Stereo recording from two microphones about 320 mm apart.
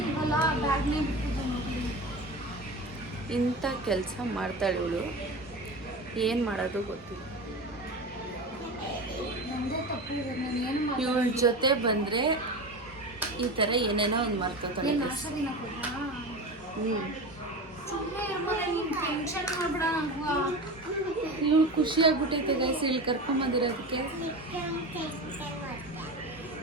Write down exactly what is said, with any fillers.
ಇಂಥ ಕೆಲಸ ಮಾಡ್ತಾಳೆ ಇವಳು. ಏನು ಮಾಡೋದು ಗೊತ್ತಿಲ್ಲ. ಇವಳ ಜೊತೆ ಬಂದರೆ ಈ ಥರ ಏನೇನೋ ಒಂದು ಮಾಡ್ಕೊತಾಳೆ. ಹ್ಞೂ ಇವಳು ಖುಷಿ ಆಗ್ಬಿಟ್ಟೈತೆ ಗೈಸ್ ಇಲ್ಲಿ ಕರ್ಕೊಂಬಂದಿರೋದಕ್ಕೆ.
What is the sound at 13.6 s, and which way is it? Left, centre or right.
A woman's voice, centre.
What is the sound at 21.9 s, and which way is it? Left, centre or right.
A woman's voice, centre.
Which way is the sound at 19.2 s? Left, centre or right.
Centre.